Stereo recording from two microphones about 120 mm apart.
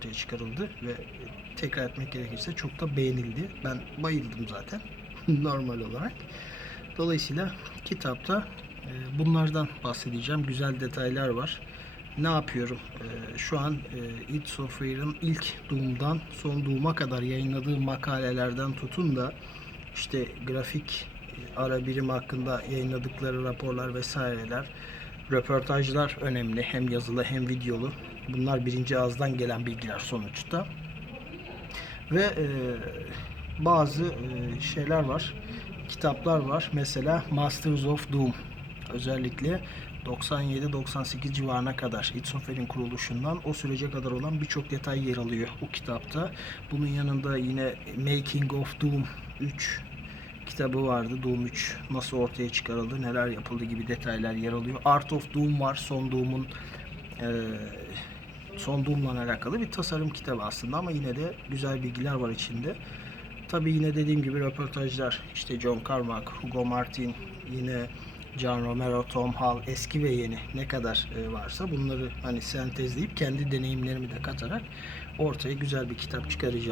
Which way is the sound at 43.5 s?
30° right (ahead or behind).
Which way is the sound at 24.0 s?
25° right (ahead or behind).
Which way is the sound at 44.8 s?
20° right (ahead or behind).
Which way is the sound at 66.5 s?
5° right (ahead or behind).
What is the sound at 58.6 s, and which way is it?
Speech, 25° right (ahead or behind).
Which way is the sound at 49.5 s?
30° right (ahead or behind).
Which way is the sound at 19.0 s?
30° right (ahead or behind).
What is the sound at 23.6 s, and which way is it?
Speech, centre (ahead or behind).